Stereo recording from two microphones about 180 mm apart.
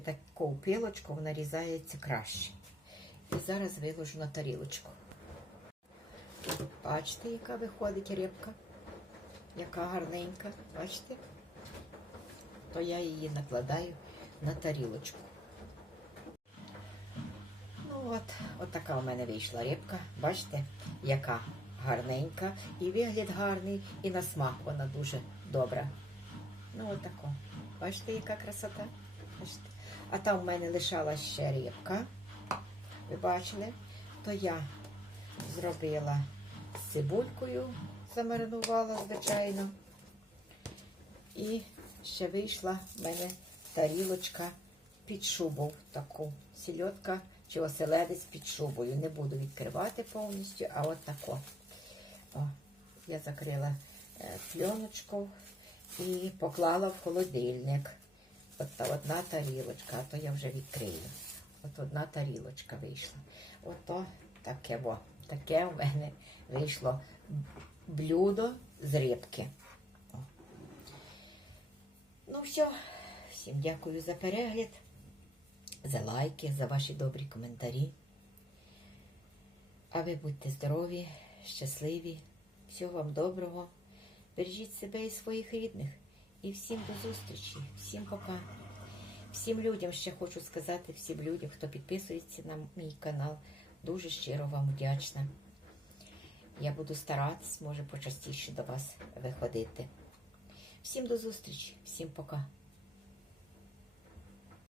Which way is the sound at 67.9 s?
25° left (ahead or behind).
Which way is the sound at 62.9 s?
20° left (ahead or behind).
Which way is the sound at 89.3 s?
30° left (ahead or behind).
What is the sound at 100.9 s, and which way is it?
A woman's voice, 25° left (ahead or behind).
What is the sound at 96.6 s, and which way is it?
A woman's voice, 30° left (ahead or behind).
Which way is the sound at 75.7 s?
30° left (ahead or behind).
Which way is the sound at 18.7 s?
25° left (ahead or behind).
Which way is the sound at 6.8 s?
25° left (ahead or behind).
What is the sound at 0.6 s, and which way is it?
Speech, 20° left (ahead or behind).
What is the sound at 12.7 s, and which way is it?
Speech, 30° left (ahead or behind).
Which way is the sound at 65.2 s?
20° left (ahead or behind).